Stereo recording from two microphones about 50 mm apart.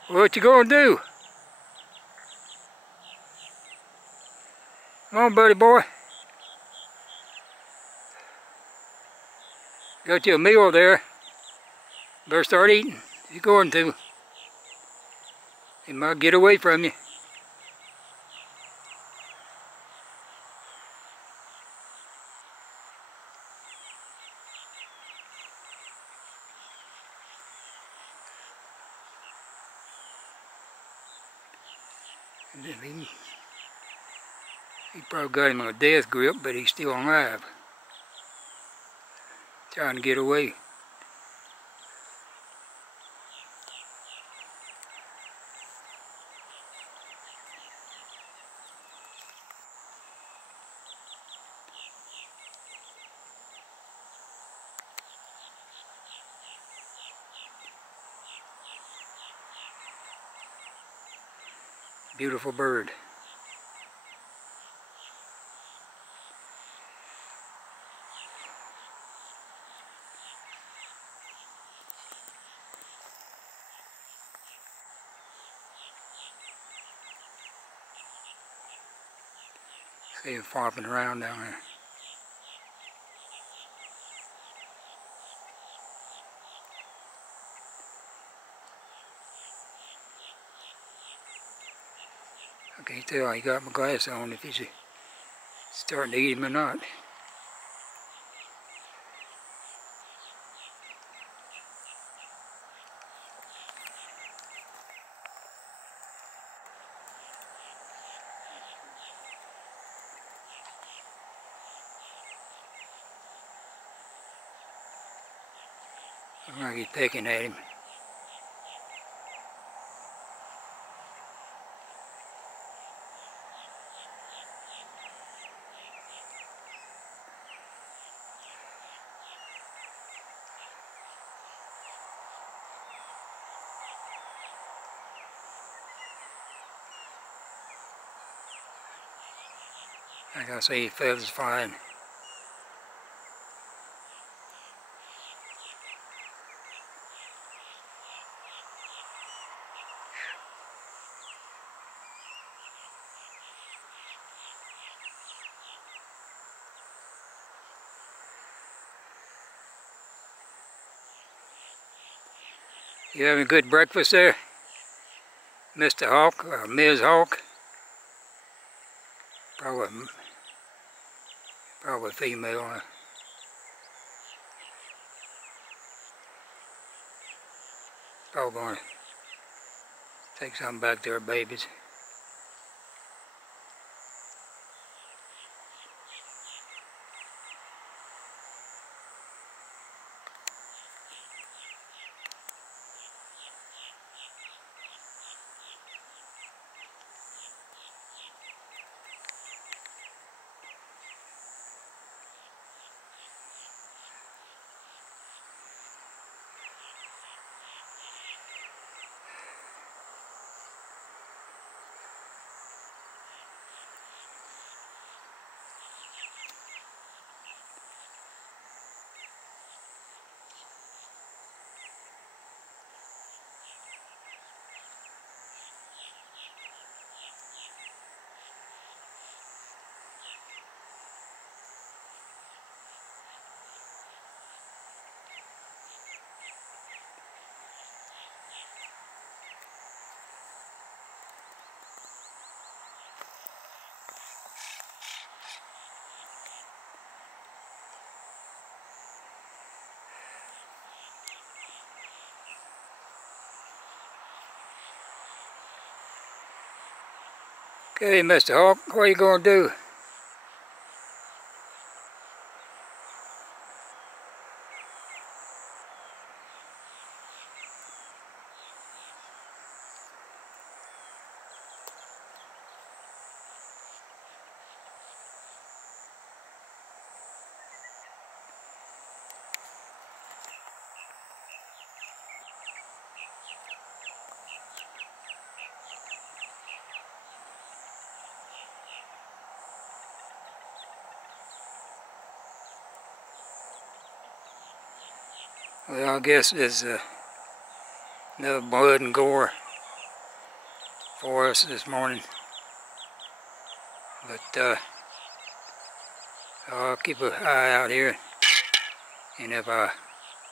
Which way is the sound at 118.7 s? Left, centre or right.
Right.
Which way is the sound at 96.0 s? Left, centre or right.
Centre.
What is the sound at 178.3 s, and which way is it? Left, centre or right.
Speech, centre.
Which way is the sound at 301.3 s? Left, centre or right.
Centre.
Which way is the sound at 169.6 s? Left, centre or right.
Centre.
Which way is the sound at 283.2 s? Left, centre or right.
Right.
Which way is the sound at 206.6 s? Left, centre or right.
Right.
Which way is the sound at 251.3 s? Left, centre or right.
Right.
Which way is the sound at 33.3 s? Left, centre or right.
Right.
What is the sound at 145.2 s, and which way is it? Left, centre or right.
Insect, right.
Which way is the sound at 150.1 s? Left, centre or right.
Centre.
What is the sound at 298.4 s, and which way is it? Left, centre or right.
Speech, centre.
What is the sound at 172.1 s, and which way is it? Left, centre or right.
Speech, centre.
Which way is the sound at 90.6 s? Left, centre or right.
Right.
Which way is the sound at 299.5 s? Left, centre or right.
Right.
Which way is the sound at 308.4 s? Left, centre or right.
Centre.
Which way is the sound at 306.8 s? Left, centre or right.
Centre.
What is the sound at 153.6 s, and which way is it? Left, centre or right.
Insect, right.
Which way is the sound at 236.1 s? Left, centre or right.
Right.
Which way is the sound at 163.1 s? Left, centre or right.
Centre.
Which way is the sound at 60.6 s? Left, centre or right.
Right.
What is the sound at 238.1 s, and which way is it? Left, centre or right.
Cricket, right.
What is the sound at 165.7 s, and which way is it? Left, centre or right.
Speech, centre.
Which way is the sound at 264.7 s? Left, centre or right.
Right.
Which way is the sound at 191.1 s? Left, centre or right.
Right.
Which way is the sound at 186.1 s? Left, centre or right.
Right.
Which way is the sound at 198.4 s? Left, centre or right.
Right.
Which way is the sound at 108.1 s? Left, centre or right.
Right.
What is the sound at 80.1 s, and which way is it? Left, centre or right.
Speech, centre.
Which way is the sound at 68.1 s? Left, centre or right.
Right.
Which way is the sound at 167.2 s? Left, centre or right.
Centre.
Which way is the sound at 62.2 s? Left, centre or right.
Centre.